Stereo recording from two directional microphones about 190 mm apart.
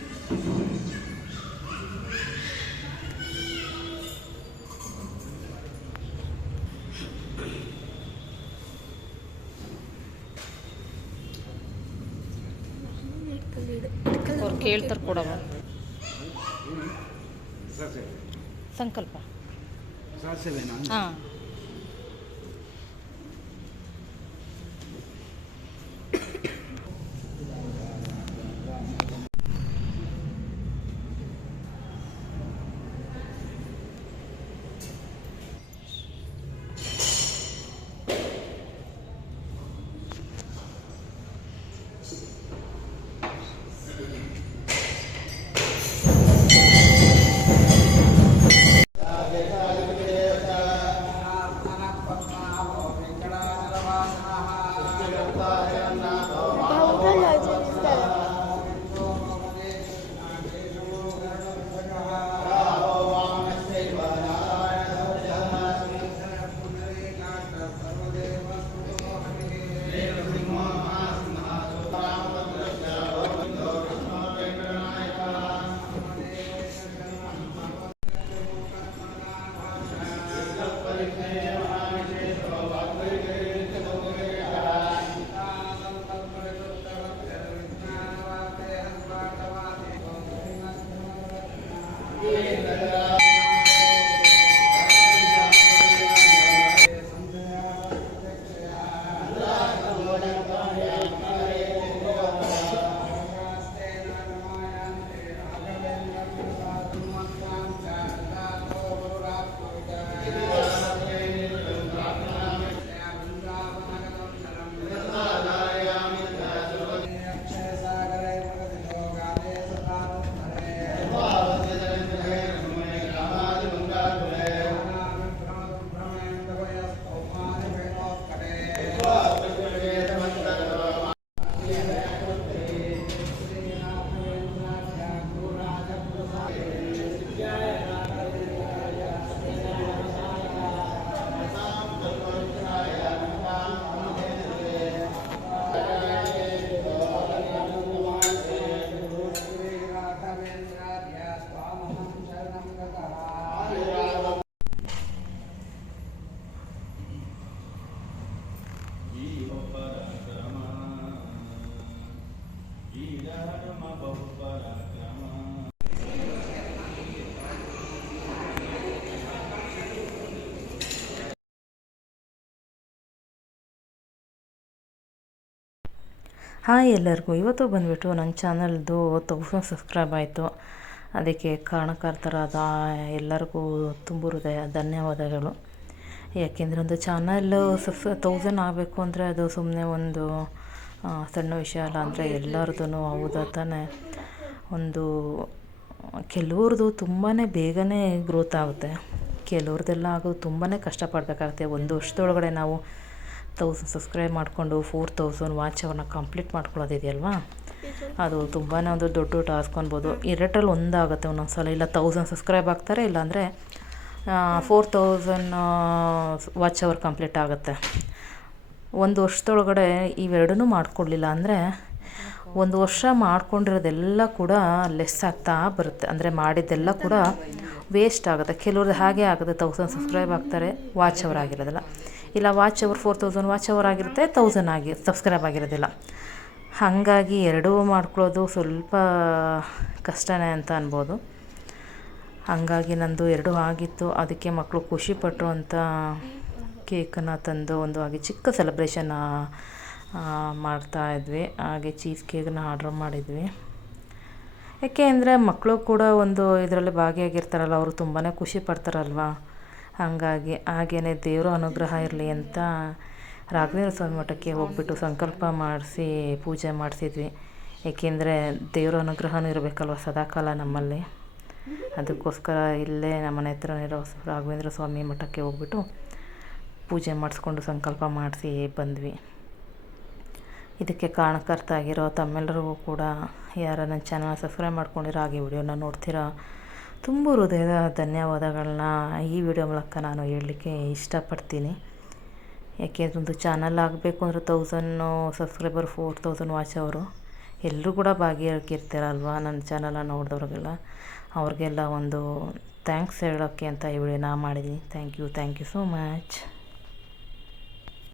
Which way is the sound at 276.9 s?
5° left (ahead or behind).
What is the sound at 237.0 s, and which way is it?
A woman's voice, 5° left (ahead or behind).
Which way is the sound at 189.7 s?
5° right (ahead or behind).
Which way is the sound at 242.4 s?
5° left (ahead or behind).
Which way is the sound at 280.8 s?
5° left (ahead or behind).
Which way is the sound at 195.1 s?
20° left (ahead or behind).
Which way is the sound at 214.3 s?
5° right (ahead or behind).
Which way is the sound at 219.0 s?
5° left (ahead or behind).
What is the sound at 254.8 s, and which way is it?
A woman's voice, 5° left (ahead or behind).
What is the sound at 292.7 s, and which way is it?
Speech, 5° left (ahead or behind).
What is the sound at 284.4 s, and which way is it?
Speech, centre (ahead or behind).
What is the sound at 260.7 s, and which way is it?
A woman's voice, 5° left (ahead or behind).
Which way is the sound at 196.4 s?
5° left (ahead or behind).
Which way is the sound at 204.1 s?
Centre (ahead or behind).